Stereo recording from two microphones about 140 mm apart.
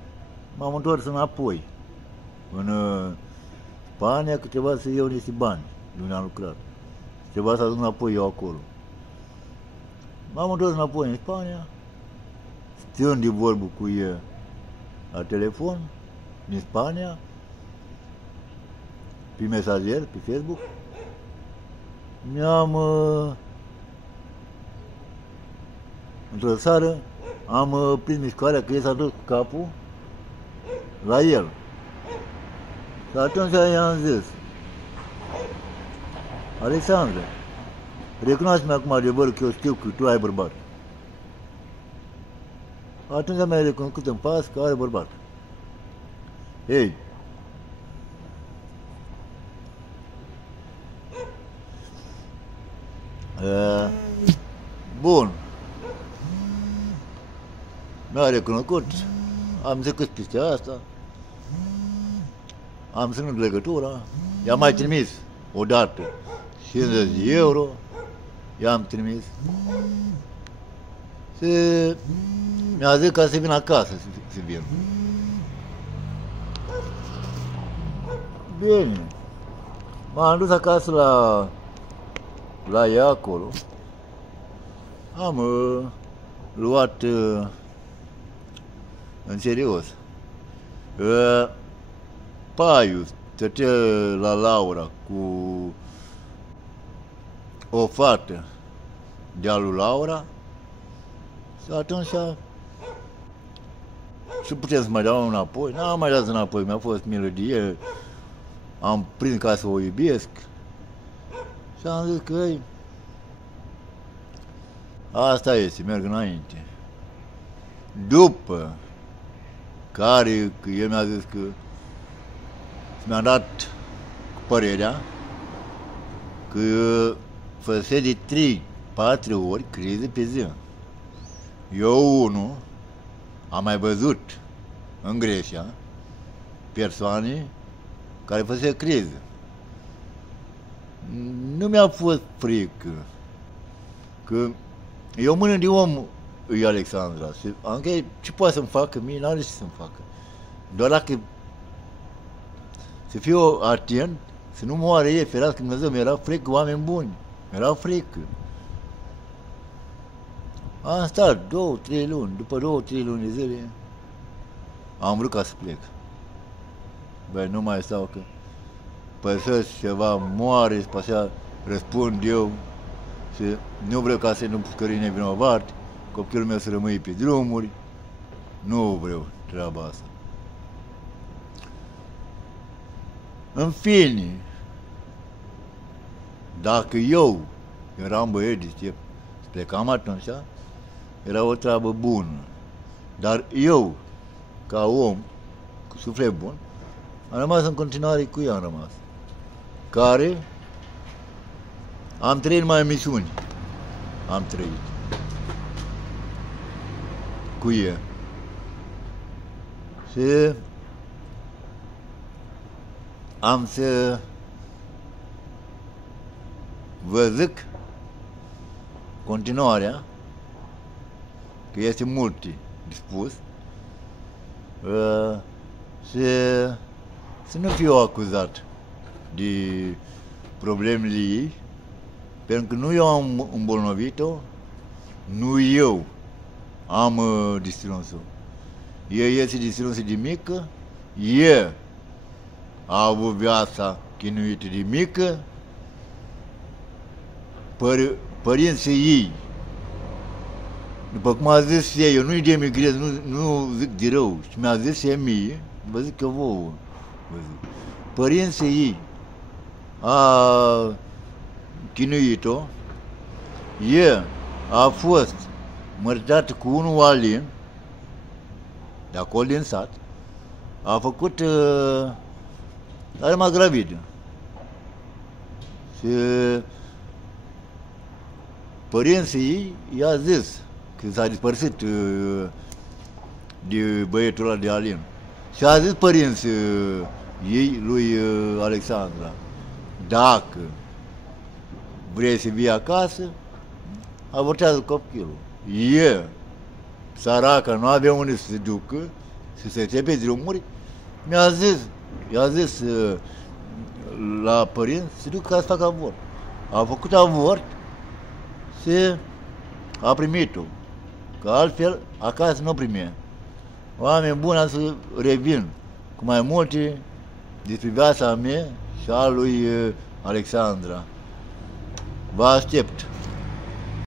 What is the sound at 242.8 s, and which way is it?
A man's voice, 5° left (ahead or behind).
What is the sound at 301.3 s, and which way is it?
A man's voice, 10° left (ahead or behind).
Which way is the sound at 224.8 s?
10° left (ahead or behind).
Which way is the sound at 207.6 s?
10° left (ahead or behind).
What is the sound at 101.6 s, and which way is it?
Speech, 10° left (ahead or behind).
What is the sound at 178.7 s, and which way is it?
Speech, 10° left (ahead or behind).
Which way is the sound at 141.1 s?
5° left (ahead or behind).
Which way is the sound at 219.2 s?
10° left (ahead or behind).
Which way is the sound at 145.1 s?
10° left (ahead or behind).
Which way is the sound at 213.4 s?
10° left (ahead or behind).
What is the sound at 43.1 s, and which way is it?
Speech, 25° left (ahead or behind).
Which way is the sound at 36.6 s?
20° left (ahead or behind).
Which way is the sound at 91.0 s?
10° left (ahead or behind).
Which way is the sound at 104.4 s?
10° left (ahead or behind).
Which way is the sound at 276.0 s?
10° left (ahead or behind).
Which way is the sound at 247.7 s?
10° left (ahead or behind).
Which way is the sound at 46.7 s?
20° left (ahead or behind).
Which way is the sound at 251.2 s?
10° left (ahead or behind).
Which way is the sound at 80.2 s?
40° left (ahead or behind).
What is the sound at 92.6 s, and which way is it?
Speech, 5° left (ahead or behind).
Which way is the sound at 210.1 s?
5° left (ahead or behind).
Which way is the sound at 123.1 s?
10° left (ahead or behind).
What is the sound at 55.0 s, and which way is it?
Speech, 10° left (ahead or behind).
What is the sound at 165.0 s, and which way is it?
Speech, 10° left (ahead or behind).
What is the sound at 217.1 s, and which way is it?
Speech, 5° left (ahead or behind).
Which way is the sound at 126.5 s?
10° left (ahead or behind).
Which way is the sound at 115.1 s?
10° left (ahead or behind).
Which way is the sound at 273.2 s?
10° left (ahead or behind).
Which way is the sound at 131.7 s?
5° left (ahead or behind).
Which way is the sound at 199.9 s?
5° left (ahead or behind).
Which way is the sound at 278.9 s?
10° left (ahead or behind).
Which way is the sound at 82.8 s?
40° left (ahead or behind).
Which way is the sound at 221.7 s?
5° left (ahead or behind).